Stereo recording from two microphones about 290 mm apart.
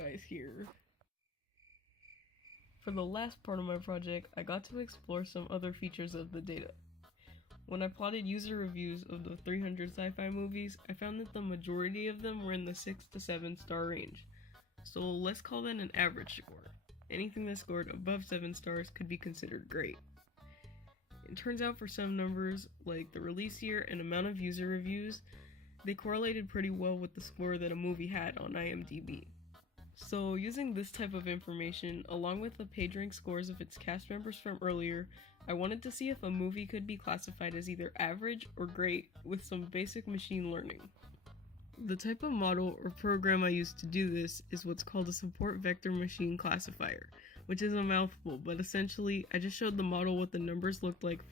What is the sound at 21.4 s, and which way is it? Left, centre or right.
Speech, left.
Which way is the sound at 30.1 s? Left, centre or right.
Left.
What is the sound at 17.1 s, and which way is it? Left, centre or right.
Speech, left.